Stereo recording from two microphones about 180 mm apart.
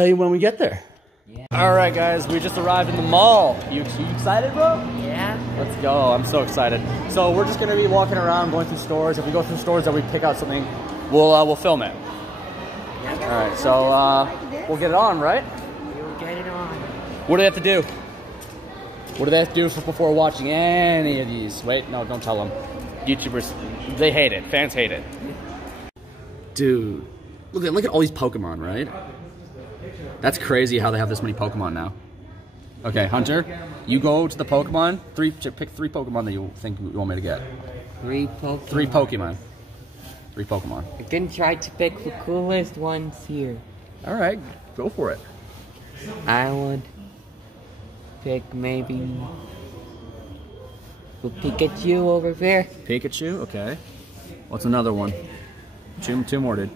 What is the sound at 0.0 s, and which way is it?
Speech, 10° right (ahead or behind).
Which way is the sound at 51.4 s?
40° right (ahead or behind).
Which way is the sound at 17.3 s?
10° right (ahead or behind).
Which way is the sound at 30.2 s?
Centre (ahead or behind).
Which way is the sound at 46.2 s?
20° right (ahead or behind).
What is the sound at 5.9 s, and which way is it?
Speech, 10° right (ahead or behind).